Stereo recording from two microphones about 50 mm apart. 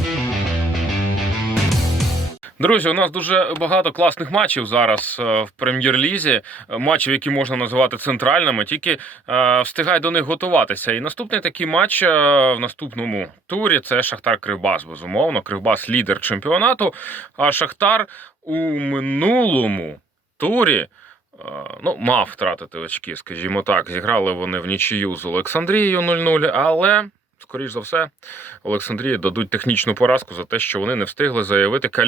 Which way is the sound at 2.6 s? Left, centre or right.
Left.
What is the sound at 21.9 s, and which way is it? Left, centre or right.
Speech, left.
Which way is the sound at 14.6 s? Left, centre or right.
Left.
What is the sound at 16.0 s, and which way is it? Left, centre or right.
Speech, left.